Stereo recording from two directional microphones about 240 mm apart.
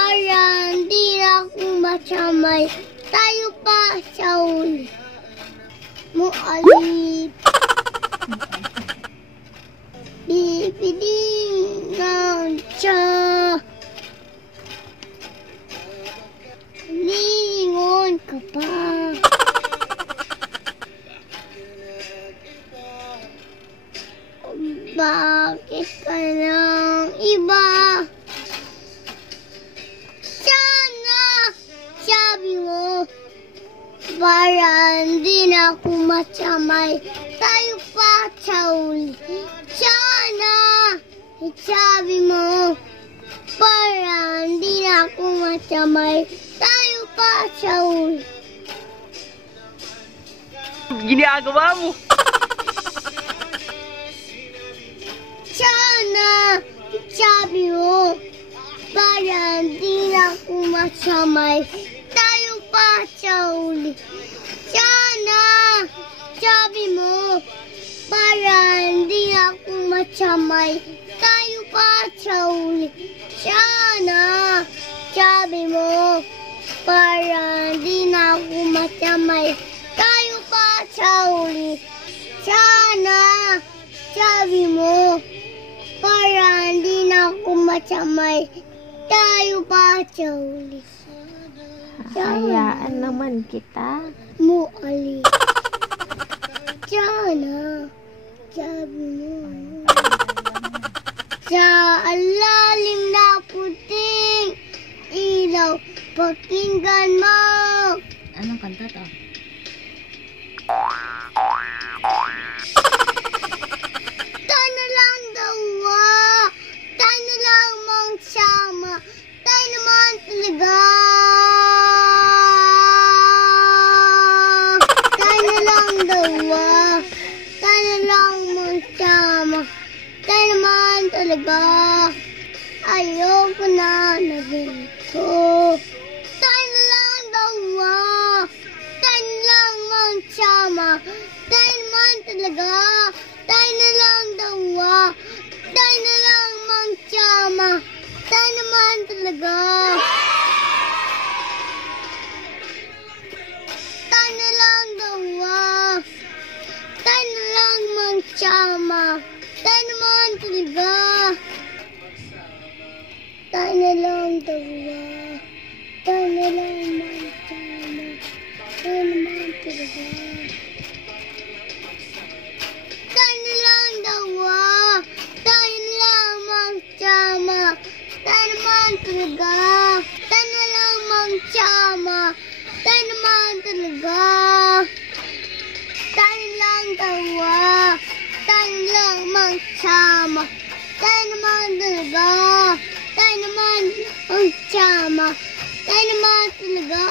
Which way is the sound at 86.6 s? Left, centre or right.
Left.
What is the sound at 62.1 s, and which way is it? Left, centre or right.
Child singing, left.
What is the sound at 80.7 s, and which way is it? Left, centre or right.
Child singing, left.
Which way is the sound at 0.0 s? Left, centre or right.
Centre.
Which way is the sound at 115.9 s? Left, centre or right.
Left.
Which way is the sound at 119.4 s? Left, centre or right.
Left.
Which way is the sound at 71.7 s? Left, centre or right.
Left.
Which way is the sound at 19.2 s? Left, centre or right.
Centre.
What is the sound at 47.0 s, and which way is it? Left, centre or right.
Child singing, centre.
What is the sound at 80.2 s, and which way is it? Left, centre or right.
Child singing, left.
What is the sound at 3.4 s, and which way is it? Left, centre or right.
Child singing, centre.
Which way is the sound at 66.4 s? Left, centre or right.
Left.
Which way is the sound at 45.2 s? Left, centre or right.
Left.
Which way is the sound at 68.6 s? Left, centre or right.
Left.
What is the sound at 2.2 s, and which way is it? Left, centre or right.
A child's voice, centre.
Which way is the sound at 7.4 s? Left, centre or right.
Centre.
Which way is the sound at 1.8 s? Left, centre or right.
Left.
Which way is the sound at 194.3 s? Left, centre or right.
Left.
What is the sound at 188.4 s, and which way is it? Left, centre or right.
Child singing, left.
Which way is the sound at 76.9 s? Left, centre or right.
Left.